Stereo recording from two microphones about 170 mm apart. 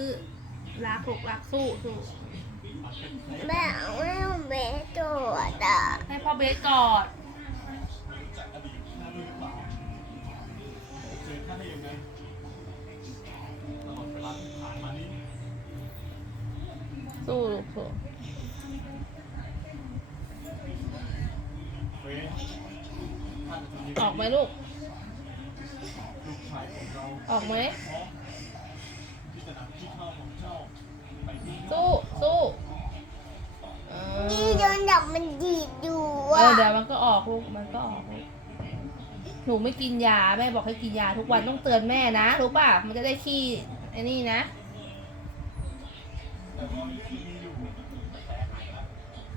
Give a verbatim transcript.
คือรักถูกรักสู้สู้แม่ไม่เบสกอดอ่ะให้พ่อเบสกอดสู้ลูกสู้ออกไหมลูกออกไหมสู้สู้นี่โดนดับมันดีดอยู่อ่ะเดี๋ยวมันก็ออกลูกมันก็ออกลูกหนูไม่กินยาแม่บอกให้กินยาทุกวันต้องเตือนแม่นะรู้ป่ะมันจะได้ขี้ไอ้นี่นะ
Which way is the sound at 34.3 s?
5° left (ahead or behind).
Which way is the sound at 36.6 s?
50° right (ahead or behind).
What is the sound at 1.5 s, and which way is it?
A woman's voice, 60° right (ahead or behind).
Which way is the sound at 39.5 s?
55° right (ahead or behind).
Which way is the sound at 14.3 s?
Centre (ahead or behind).